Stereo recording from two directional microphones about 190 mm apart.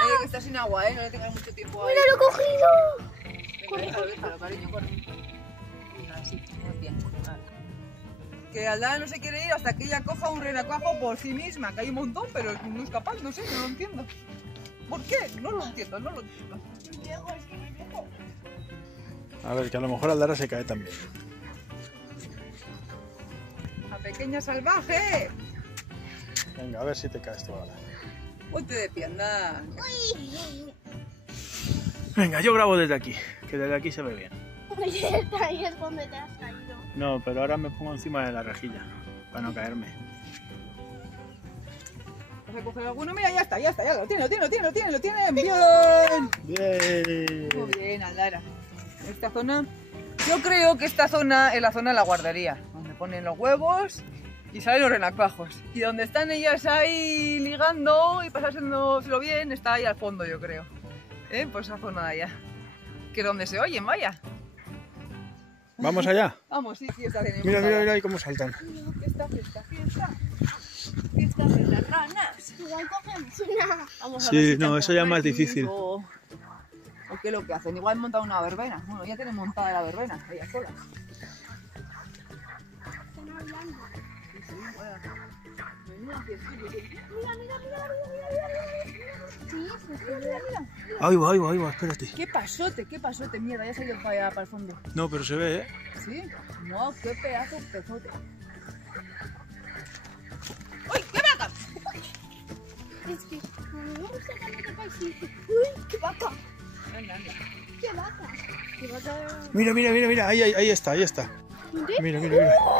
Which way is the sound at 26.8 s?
5° right (ahead or behind).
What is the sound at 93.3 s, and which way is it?
Speech, 80° right.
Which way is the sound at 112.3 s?
40° left (ahead or behind).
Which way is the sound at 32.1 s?
5° right (ahead or behind).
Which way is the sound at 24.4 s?
45° right (ahead or behind).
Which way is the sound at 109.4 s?
10° right (ahead or behind).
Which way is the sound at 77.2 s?
35° right (ahead or behind).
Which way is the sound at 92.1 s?
75° right (ahead or behind).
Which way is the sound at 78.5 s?
40° right (ahead or behind).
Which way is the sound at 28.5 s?
45° right (ahead or behind).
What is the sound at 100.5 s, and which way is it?
Music, 5° right (ahead or behind).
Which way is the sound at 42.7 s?
25° left (ahead or behind).